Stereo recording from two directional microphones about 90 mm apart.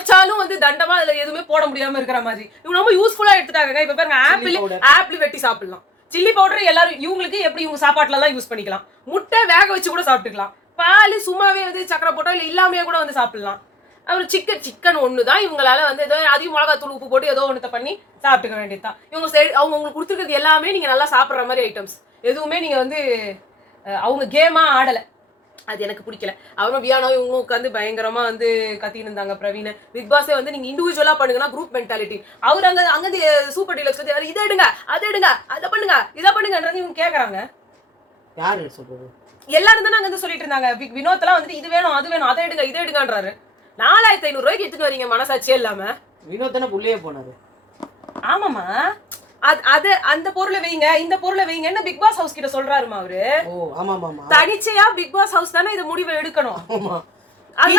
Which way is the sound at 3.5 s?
5° left (ahead or behind).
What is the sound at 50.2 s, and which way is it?
A woman's voice, centre (ahead or behind).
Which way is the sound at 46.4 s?
45° right (ahead or behind).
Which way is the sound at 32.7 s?
40° left (ahead or behind).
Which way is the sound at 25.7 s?
20° left (ahead or behind).